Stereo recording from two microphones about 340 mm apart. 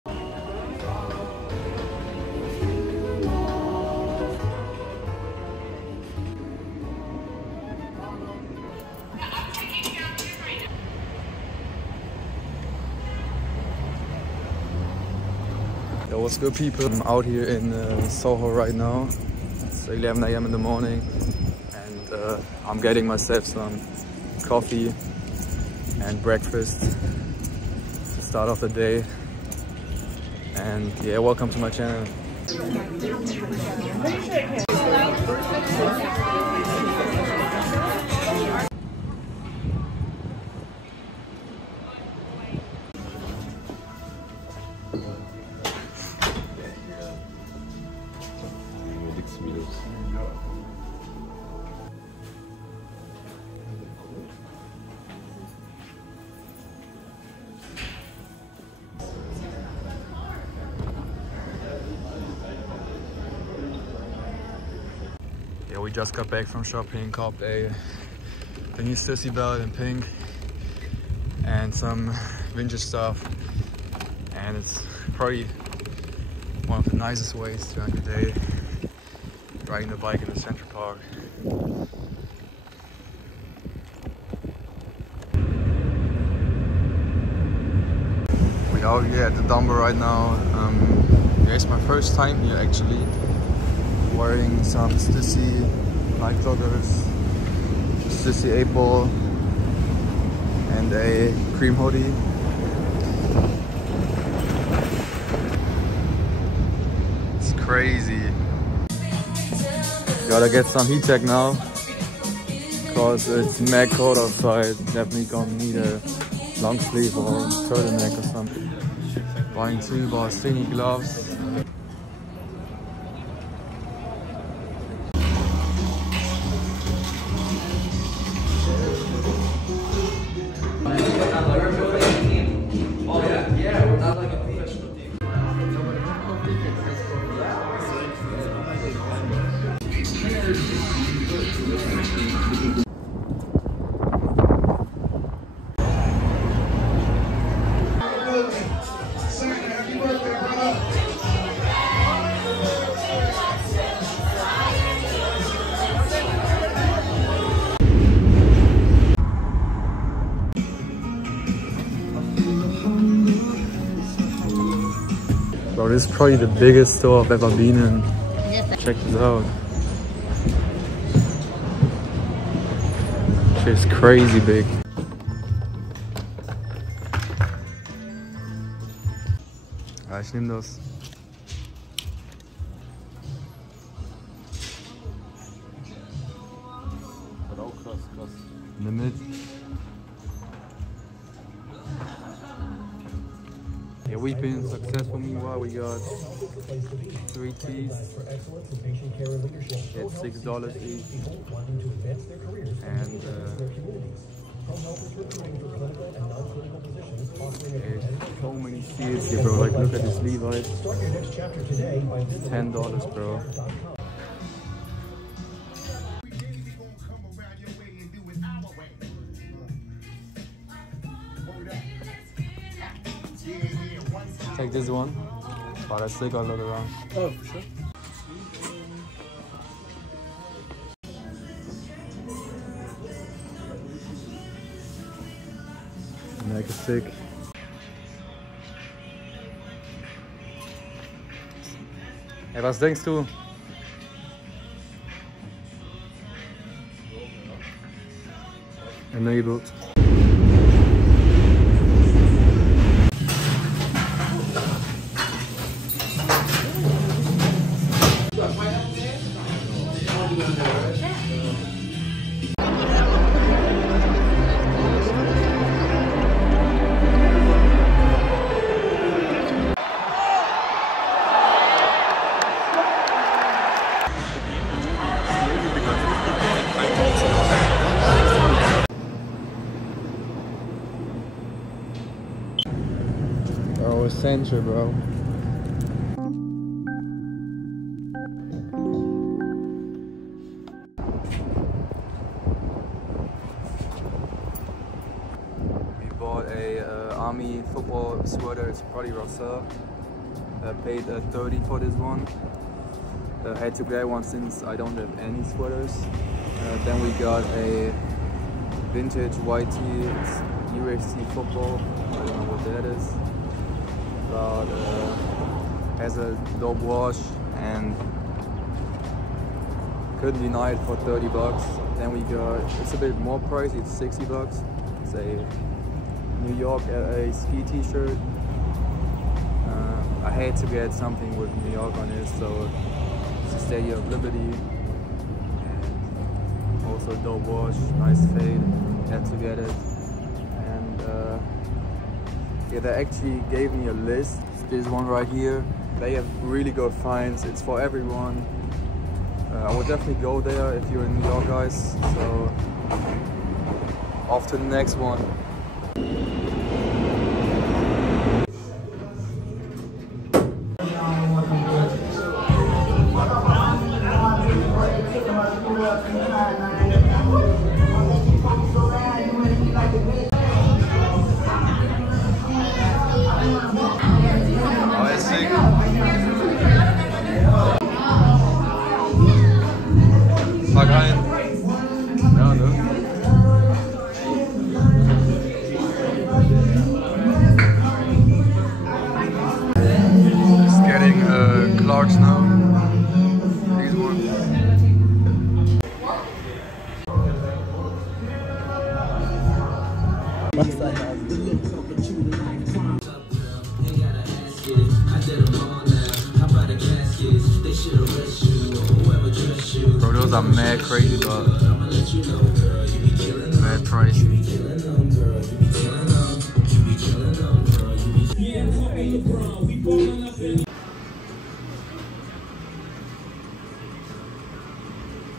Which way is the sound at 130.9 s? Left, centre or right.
Centre.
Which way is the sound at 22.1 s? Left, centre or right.
Centre.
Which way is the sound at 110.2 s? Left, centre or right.
Centre.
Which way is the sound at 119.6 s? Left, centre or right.
Centre.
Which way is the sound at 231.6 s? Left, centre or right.
Centre.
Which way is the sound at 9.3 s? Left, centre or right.
Centre.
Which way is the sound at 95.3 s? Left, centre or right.
Centre.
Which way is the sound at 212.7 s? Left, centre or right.
Centre.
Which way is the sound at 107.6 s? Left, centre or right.
Centre.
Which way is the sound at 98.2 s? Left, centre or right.
Centre.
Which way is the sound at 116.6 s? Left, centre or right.
Centre.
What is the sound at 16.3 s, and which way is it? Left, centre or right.
Speech, centre.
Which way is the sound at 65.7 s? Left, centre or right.
Centre.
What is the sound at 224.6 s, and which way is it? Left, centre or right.
Speech, centre.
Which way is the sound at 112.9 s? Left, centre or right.
Centre.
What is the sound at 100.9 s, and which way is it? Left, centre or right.
Speech, centre.